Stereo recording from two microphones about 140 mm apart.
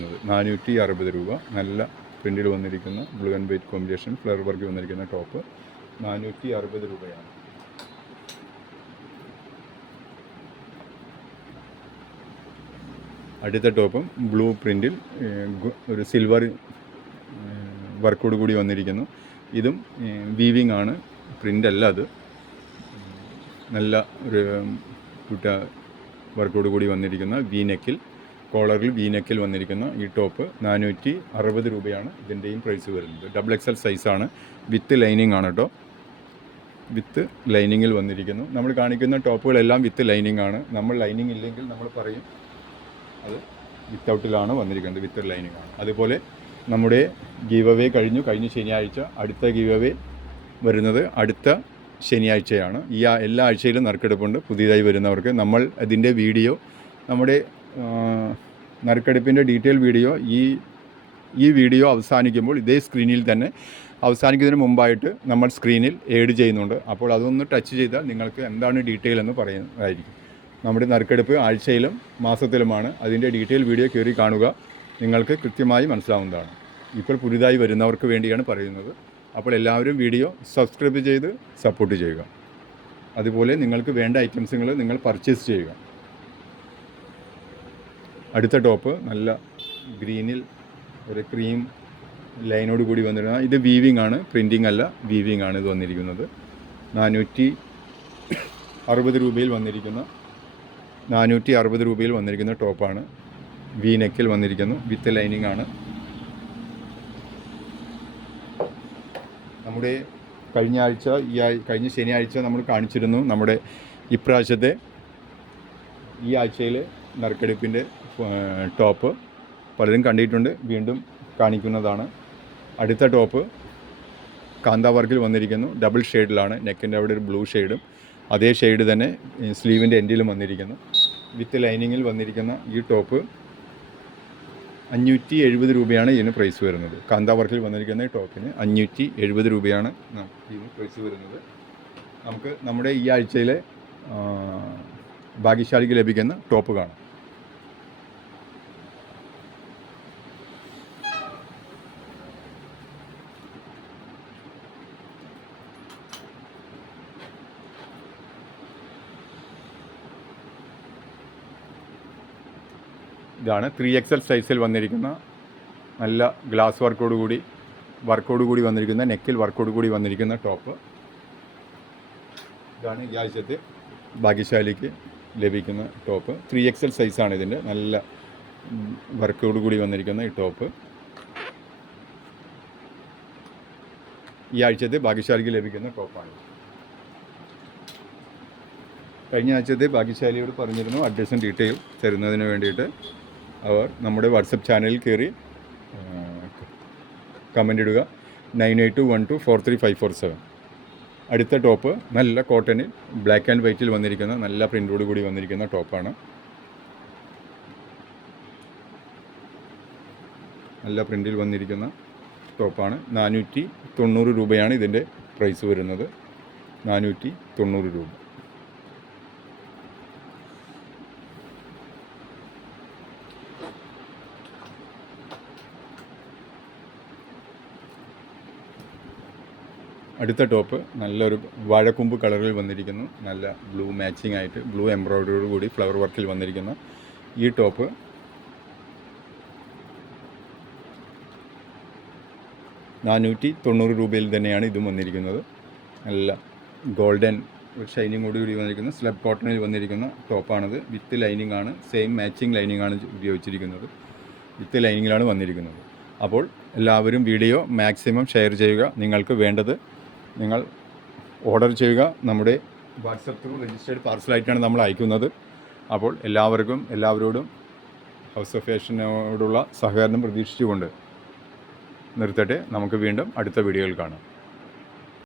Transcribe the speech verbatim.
നാനൂറ്റി അറുപത് രൂപ. നല്ല പ്രിൻറ്റിൽ വന്നിരിക്കുന്ന blue and white combination flower work വന്നിരിക്കുന്ന ടോപ്പ് നാനൂറ്റി അറുപത് രൂപയാണ്. അടുത്ത ടോപ്പും ബ്ലൂ പ്രിൻറ്റിൽ ഒരു സിൽവർ വർക്കോട് കൂടി വന്നിരിക്കുന്നു. ഇതും വീവിങ് ആണ്, പ്രിൻ്റ് അല്ല. അത് നല്ല ഒരു കുട്ട വർക്കോട് കൂടി വന്നിരിക്കുന്ന വി നെക്കിൽ, കോളറിൽ വി നെക്കിൽ വന്നിരിക്കുന്ന ഈ ടോപ്പ് നാനൂറ്റി അറുപത് രൂപയാണ് ഇതിൻ്റെയും പ്രൈസ് വരുന്നത്. ഡബിൾ എക്സ് എൽ സൈസാണ്, വിത്ത് ലൈനിങ് ആണ് കേട്ടോ. വിത്ത് ലൈനിങ്ങിൽ വന്നിരിക്കുന്നു. നമ്മൾ കാണിക്കുന്ന ടോപ്പുകളെല്ലാം വിത്ത് ലൈനിങ് ആണ്. നമ്മൾ ലൈനിങ് ഇല്ലെങ്കിൽ നമ്മൾ പറയും അത് വിത്തൗട്ടിലാണ് വന്നിരിക്കുന്നത്, വിത്ത് ലൈനിങ് ആണ്. അതുപോലെ നമ്മുടെ ഗീവ് അവേ കഴിഞ്ഞു കഴിഞ്ഞ ശനിയാഴ്ച. അടുത്ത ഗീവ് അവേ വരുന്നത് അടുത്ത ശനിയാഴ്ചയാണ്. ഈ എല്ലാ ആഴ്ചയിലും നറുക്കെടുപ്പുണ്ട്. പുതിയതായി വരുന്നവർക്ക് നമ്മൾ അതിൻ്റെ വീഡിയോ, നമ്മുടെ നറുക്കെടുപ്പിൻ്റെ ഡീറ്റെയിൽ വീഡിയോ ഈ ഈ വീഡിയോ അവസാനിക്കുമ്പോൾ ഇതേ സ്ക്രീനിൽ തന്നെ അവസാനിക്കുന്നതിന് മുമ്പായിട്ട് നമ്മൾ സ്ക്രീനിൽ ഏഡ് ചെയ്യുന്നുണ്ട്. അപ്പോൾ അതൊന്ന് ടച്ച് ചെയ്താൽ നിങ്ങൾക്ക് എന്താണ് ഡീറ്റെയിൽ എന്ന് പറയുന്നതായിരിക്കും. നമ്മുടെ നറുക്കെടുപ്പ് ആഴ്ചയിലും മാസത്തിലുമാണ്. അതിൻ്റെ ഡീറ്റെയിൽ വീഡിയോ കയറി കാണുക, നിങ്ങൾക്ക് കൃത്യമായി മനസ്സിലാവുന്നതാണ്. ഇപ്പോൾ പുതിയതായി വരുന്നവർക്ക് വേണ്ടിയാണ് പറയുന്നത്. അപ്പോൾ എല്ലാവരും വീഡിയോ സബ്സ്ക്രൈബ് ചെയ്ത് സപ്പോർട്ട് ചെയ്യുക. അതുപോലെ നിങ്ങൾക്ക് വേണ്ട ഐറ്റംസുകൾ നിങ്ങൾ പർച്ചേസ് ചെയ്യുക. അടുത്ത ടോപ്പ് നല്ല ഗ്രീനിൽ ഒരു ക്രീം ലൈനോട് കൂടി വന്നിരുന്ന, ഇത് വീവിങ് ആണ്, പ്രിൻറ്റിങ് അല്ല, വീവിങ് ആണ് ഇത് വന്നിരിക്കുന്നത്. നാനൂറ്റി അറുപത് രൂപയിൽ വന്നിരിക്കുന്ന നാനൂറ്റി അറുപത് രൂപയിൽ വന്നിരിക്കുന്ന ടോപ്പാണ്. വി നെക്കിൽ വന്നിരിക്കുന്നു, വിത്ത് ലൈനിങ് ആണ്. നമ്മുടെ കഴിഞ്ഞ ആഴ്ച ഈ കഴിഞ്ഞ ശനിയാഴ്ച നമ്മൾ കാണിച്ചിരുന്നു നമ്മുടെ ഇപ്രാവശ്യത്തെ ഈ ആഴ്ചയിൽ നറുക്കെടുപ്പിൻ്റെ ടോപ്പ് പലരും കണ്ടിട്ടുണ്ട്, വീണ്ടും കാണിക്കുന്നതാണ്. അടുത്ത ടോപ്പ് കാന്ത വർക്കിൽ വന്നിരിക്കുന്നു, ഡബിൾ ഷെയ്ഡിലാണ്. നെക്കിൻ്റെ അവിടെ ഒരു ബ്ലൂ ഷെയ്ഡും അതേ ഷെയ്ഡ് തന്നെ സ്ലീവിൻ്റെ എൻഡിലും വന്നിരിക്കുന്നു. വിത്ത് ലൈനിങ്ങിൽ വന്നിരിക്കുന്ന ഈ ടോപ്പ് അഞ്ഞൂറ്റി എഴുപത് രൂപയാണ് ഇതിന് പ്രൈസ് വരുന്നത്. കാന്ത വർക്കിൽ വന്നിരിക്കുന്ന ഈ ടോപ്പിന് അഞ്ഞൂറ്റി എഴുപത് രൂപയാണ് ഇതിന് പ്രൈസ് വരുന്നത്. നമുക്ക് നമ്മുടെ ഈ ആഴ്ചയിലെ ഭാഗ്യശാലിക്ക് ലഭിക്കുന്ന ടോപ്പ് കാണാം. ഇതാണ് ത്രീ എക്സ് എൽ സൈസിൽ വന്നിരിക്കുന്ന നല്ല ഗ്ലാസ് വർക്കോട് കൂടി വർക്കോട് കൂടി വന്നിരിക്കുന്ന നെക്കിൽ വർക്കോട് കൂടി വന്നിരിക്കുന്ന ടോപ്പ്. ഇതാണ് ഈ ആഴ്ചത്തെ ഭാഗ്യശാലിക്ക് ലഭിക്കുന്ന ടോപ്പ്. ത്രീ എക്സ് എൽ സൈസാണ് ഇതിൻ്റെ, നല്ല വർക്കോട് കൂടി വന്നിരിക്കുന്ന ഈ ടോപ്പ് ഈ ആഴ്ചത്തെ ഭാഗ്യശാലിക്ക് ലഭിക്കുന്ന ടോപ്പാണ്. കഴിഞ്ഞ ആഴ്ചത്തെ ഭാഗ്യശാലിയോട് പറഞ്ഞിരുന്നു അഡ്രസ്സും ഡീറ്റെയിൽ തരുന്നതിന് വേണ്ടിയിട്ട്. അവർ നമ്മുടെ വാട്സപ്പ് ചാനലിൽ കയറി കമൻ്റ് ഇടുക, nine eight to one two four three five four seven. അടുത്ത ടോപ്പ് നല്ല കോട്ടണിൽ ബ്ലാക്ക് ആൻഡ് വൈറ്റിൽ വന്നിരിക്കുന്ന നല്ല പ്രിൻ്റോട് കൂടി വന്നിരിക്കുന്ന ടോപ്പാണ്. നല്ല പ്രിൻ്റിൽ വന്നിരിക്കുന്ന ടോപ്പാണ്. നാനൂറ്റി തൊണ്ണൂറ് രൂപയാണ് ഇതിൻ്റെ പ്രൈസ് വരുന്നത്. നാനൂറ്റി തൊണ്ണൂറ് രൂപ. അടുത്ത ടോപ്പ് നല്ലൊരു വാഴക്കൊമ്പ് കളറിൽ വന്നിരിക്കുന്നു, നല്ല ബ്ലൂ മാച്ചിങ് ആയിട്ട് ബ്ലൂ എംബ്രോയ്ഡറിയോട് കൂടി ഫ്ലവർ വർക്കിൽ വന്നിരിക്കുന്ന ഈ ടോപ്പ് നാനൂറ്റി തൊണ്ണൂറ് രൂപയിൽ തന്നെയാണ് ഇതും വന്നിരിക്കുന്നത്. നല്ല ഗോൾഡൻ ഷൈനിങ് കൂടി കൂടി വന്നിരിക്കുന്ന സ്ലബ് കോട്ടണിൽ വന്നിരിക്കുന്ന ടോപ്പാണിത്. വിത്ത് ലൈനിങ് ആണ്, സെയിം മാച്ചിങ് ലൈനിങ് ആണ് ഉപയോഗിച്ചിരിക്കുന്നത്. വിത്ത് ലൈനിങ്ങിലാണ് വന്നിരിക്കുന്നത്. അപ്പോൾ എല്ലാവരും വീഡിയോ മാക്സിമം ഷെയർ ചെയ്യുക. നിങ്ങൾക്ക് വേണ്ടത് നിങ്ങൾ ഓർഡർ ചെയ്യുക. നമ്മുടെ വാട്സപ്പ് ത്രൂ രജിസ്റ്റേർഡ് പാർസലായിട്ടാണ് നമ്മൾ അയക്കുന്നത്. അപ്പോൾ എല്ലാവർക്കും എല്ലാവരോടും ഹൗസ് ഓഫ് ഫാഷനോടുള്ള സഹകരണം പ്രതീക്ഷിച്ചുകൊണ്ട് നിർത്തട്ടെ. നമുക്ക് വീണ്ടും അടുത്ത വീഡിയോയിൽ കാണാം.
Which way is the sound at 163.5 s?
5° right (ahead or behind).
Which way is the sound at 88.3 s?
90° right.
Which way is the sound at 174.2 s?
90° right.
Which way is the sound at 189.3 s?
70° right (ahead or behind).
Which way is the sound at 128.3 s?
70° right (ahead or behind).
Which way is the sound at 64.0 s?
75° right (ahead or behind).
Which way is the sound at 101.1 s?
90° right.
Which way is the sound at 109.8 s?
85° right.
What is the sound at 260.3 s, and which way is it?
Speech, 30° right (ahead or behind).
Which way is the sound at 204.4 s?
90° right.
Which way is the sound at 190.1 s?
90° right.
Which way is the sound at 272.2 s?
5° right (ahead or behind).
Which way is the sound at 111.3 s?
65° right (ahead or behind).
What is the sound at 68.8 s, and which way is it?
Speech, 90° right.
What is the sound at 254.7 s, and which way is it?
Speech, 90° right.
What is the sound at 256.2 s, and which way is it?
Speech, 70° right (ahead or behind).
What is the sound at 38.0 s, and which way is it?
Speech, 90° right.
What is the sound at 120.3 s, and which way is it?
Speech, 90° right.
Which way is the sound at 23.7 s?
90° right.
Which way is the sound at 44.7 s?
90° right.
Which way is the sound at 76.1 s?
90° right.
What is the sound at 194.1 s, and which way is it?
Speech, 90° right.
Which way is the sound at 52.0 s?
75° right (ahead or behind).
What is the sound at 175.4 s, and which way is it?
Speech, 60° right (ahead or behind).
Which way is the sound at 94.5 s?
90° right.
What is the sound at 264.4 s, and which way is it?
Speech, 80° right.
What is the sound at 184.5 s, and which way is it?
Speech, 70° right (ahead or behind).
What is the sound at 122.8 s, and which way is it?
Speech, 85° right.